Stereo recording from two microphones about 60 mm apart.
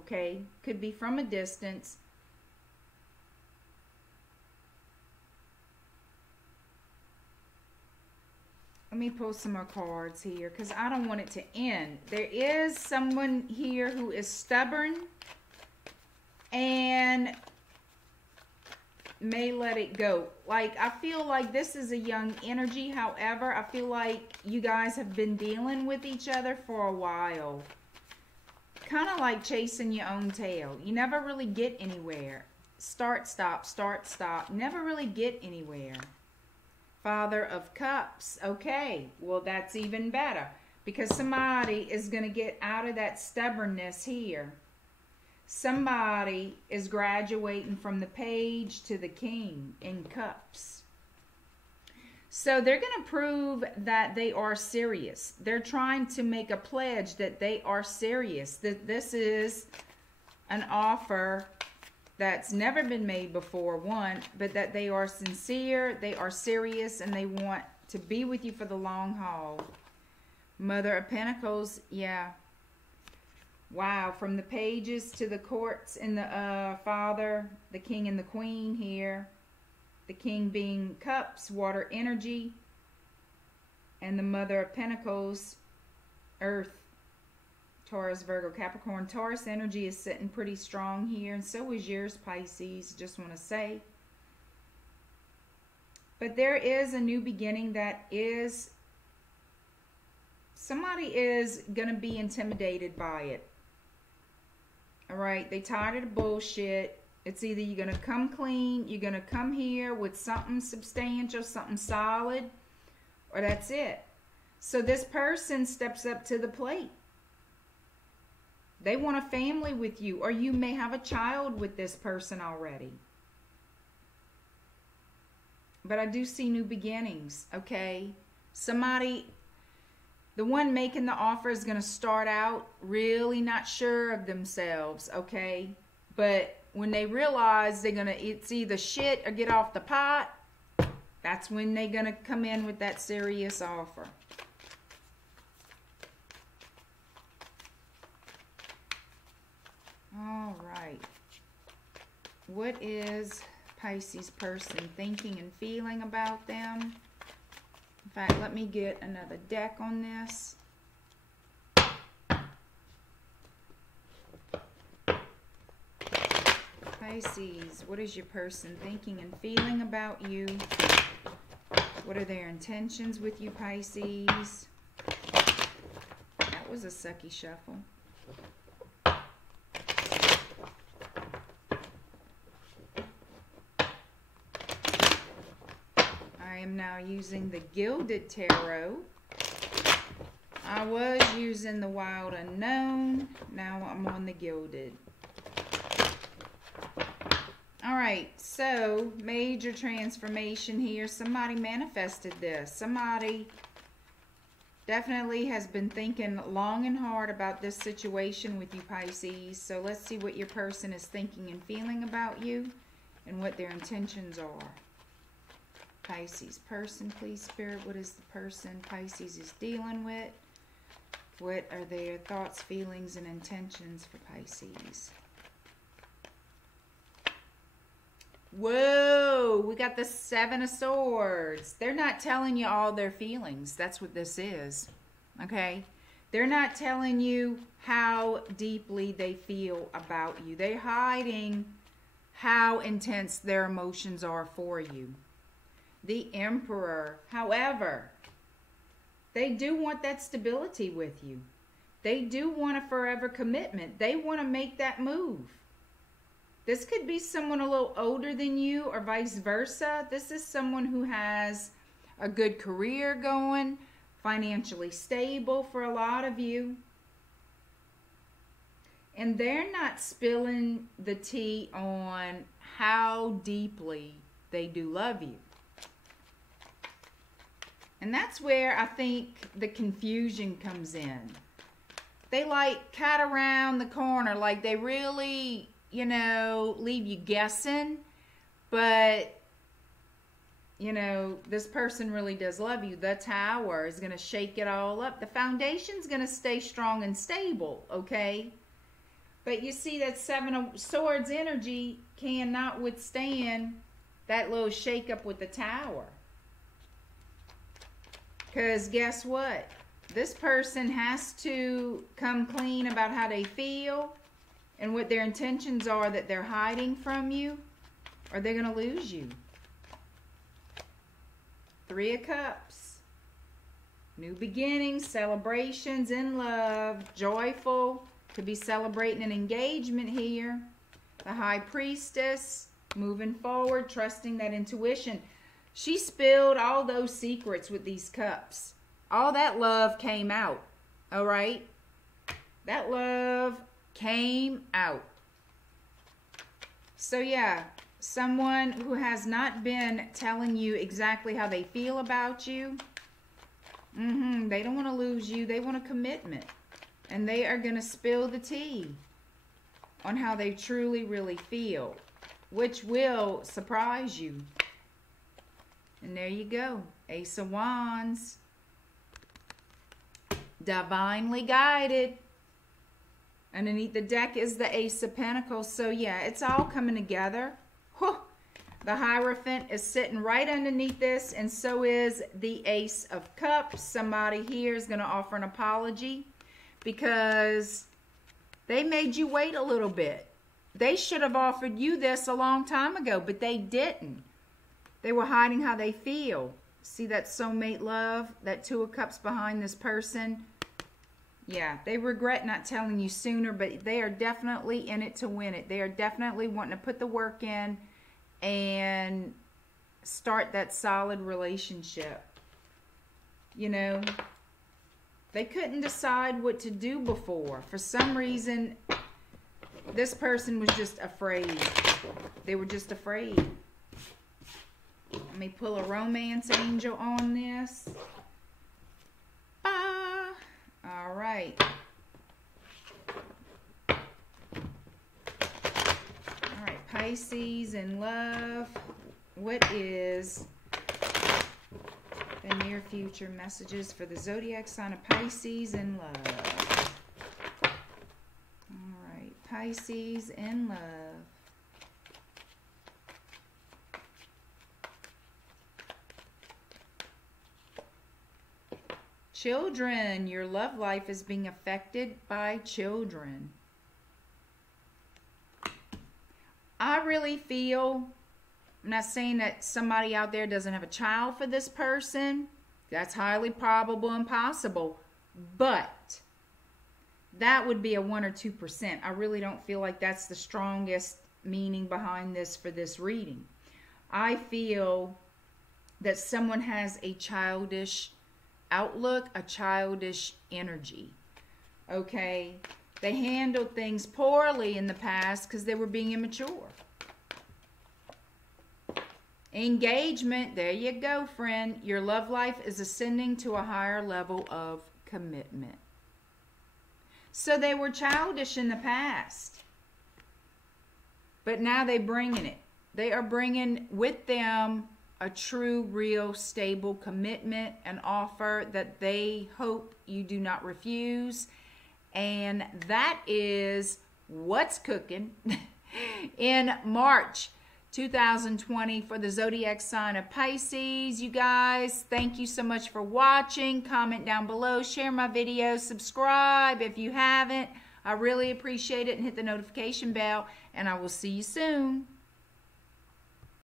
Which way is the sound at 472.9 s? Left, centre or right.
Centre.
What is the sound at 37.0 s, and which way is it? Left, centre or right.
A woman's voice, centre.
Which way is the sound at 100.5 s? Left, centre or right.
Centre.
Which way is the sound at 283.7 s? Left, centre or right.
Centre.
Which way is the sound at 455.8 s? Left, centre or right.
Centre.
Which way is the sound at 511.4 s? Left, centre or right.
Centre.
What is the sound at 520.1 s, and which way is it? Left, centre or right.
Speech, centre.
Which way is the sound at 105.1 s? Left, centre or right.
Centre.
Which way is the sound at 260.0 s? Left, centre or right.
Centre.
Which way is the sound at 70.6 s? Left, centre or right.
Centre.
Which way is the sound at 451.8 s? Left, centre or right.
Centre.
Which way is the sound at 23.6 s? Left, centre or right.
Centre.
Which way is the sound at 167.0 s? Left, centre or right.
Centre.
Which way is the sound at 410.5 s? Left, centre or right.
Centre.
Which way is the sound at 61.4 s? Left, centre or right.
Centre.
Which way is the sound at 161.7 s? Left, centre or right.
Centre.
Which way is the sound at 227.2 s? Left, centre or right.
Centre.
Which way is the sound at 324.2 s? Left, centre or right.
Centre.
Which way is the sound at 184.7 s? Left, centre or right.
Centre.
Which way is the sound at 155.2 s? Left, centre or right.
Centre.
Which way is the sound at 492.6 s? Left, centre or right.
Centre.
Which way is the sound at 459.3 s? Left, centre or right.
Centre.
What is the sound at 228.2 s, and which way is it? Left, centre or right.
Speech, centre.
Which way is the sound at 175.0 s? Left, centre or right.
Centre.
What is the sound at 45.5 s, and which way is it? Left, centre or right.
A woman's voice, centre.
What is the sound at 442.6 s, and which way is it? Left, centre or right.
Speech, centre.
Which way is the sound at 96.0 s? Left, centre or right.
Centre.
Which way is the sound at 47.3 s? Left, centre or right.
Centre.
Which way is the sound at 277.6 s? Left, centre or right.
Centre.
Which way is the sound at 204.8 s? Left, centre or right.
Centre.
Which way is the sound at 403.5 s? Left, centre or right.
Centre.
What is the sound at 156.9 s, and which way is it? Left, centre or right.
Shuffling cards, centre.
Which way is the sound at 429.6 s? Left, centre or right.
Centre.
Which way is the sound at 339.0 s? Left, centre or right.
Centre.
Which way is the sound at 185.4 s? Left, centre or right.
Centre.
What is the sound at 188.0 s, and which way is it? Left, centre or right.
Speech, centre.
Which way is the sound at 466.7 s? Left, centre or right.
Centre.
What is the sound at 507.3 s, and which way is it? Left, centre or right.
Speech, centre.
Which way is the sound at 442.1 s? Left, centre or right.
Centre.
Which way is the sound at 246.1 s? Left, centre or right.
Centre.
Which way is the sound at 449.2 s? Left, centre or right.
Centre.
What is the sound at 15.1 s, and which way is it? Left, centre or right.
Shuffling cards, centre.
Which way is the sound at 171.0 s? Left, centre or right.
Centre.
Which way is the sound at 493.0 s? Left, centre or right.
Centre.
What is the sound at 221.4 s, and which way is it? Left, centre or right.
Speech, centre.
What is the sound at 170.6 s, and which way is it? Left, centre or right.
Speech, centre.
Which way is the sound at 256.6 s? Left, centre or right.
Centre.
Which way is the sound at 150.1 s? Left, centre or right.
Centre.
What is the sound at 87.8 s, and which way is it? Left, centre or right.
Speech, centre.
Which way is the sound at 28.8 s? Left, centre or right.
Centre.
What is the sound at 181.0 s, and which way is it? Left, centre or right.
Door, centre.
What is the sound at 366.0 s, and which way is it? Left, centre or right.
A woman's voice, centre.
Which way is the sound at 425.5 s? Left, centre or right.
Centre.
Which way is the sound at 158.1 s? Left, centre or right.
Centre.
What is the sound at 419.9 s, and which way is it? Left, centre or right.
A woman's voice, centre.